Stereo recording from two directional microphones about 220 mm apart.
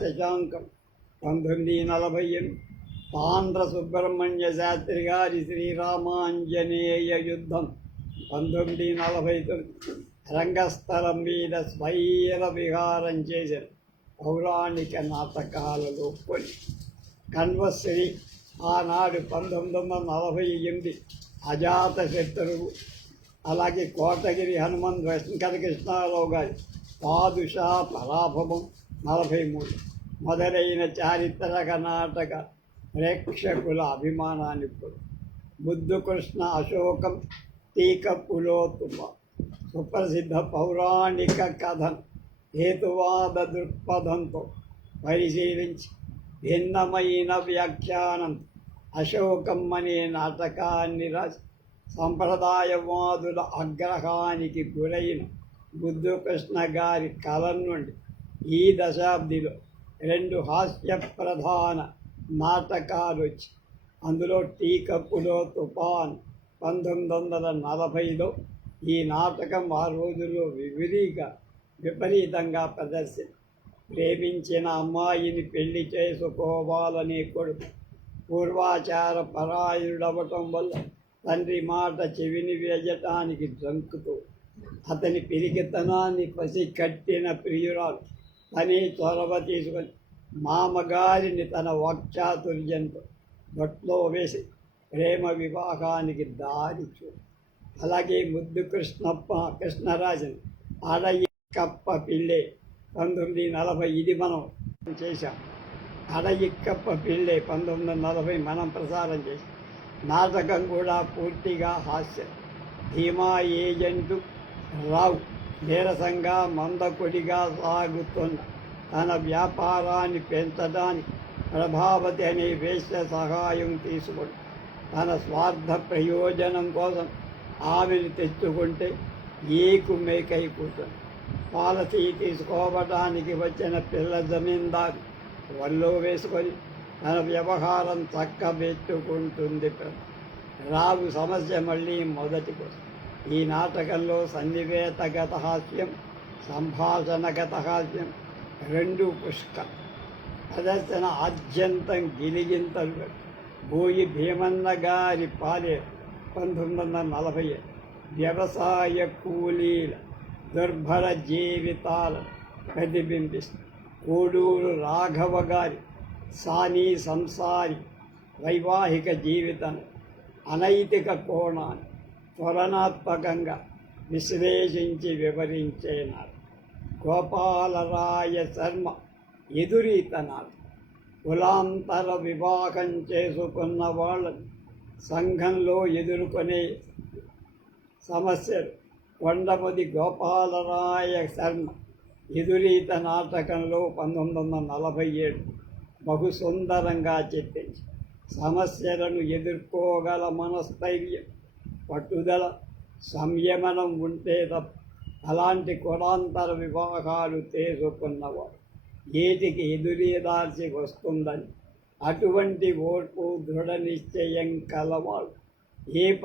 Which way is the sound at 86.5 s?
15° right (ahead or behind).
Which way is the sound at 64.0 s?
15° right (ahead or behind).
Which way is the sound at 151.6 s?
15° right (ahead or behind).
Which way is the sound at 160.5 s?
15° right (ahead or behind).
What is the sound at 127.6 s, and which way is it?
A man's voice, 15° right (ahead or behind).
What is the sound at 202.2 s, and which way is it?
Speech, 15° right (ahead or behind).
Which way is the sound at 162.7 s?
15° right (ahead or behind).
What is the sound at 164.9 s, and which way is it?
A man's voice, 15° right (ahead or behind).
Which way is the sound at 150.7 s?
15° right (ahead or behind).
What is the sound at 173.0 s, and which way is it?
Speech, 15° right (ahead or behind).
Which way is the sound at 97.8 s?
15° right (ahead or behind).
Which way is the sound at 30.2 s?
15° right (ahead or behind).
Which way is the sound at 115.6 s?
15° right (ahead or behind).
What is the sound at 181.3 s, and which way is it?
Speech, 15° right (ahead or behind).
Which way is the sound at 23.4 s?
15° right (ahead or behind).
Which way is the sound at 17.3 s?
15° right (ahead or behind).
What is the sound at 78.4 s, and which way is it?
A man's voice, 15° right (ahead or behind).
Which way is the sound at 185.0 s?
15° right (ahead or behind).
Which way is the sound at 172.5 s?
15° right (ahead or behind).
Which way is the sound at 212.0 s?
15° right (ahead or behind).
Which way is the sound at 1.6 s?
15° right (ahead or behind).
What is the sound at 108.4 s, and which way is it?
A man's voice, 15° right (ahead or behind).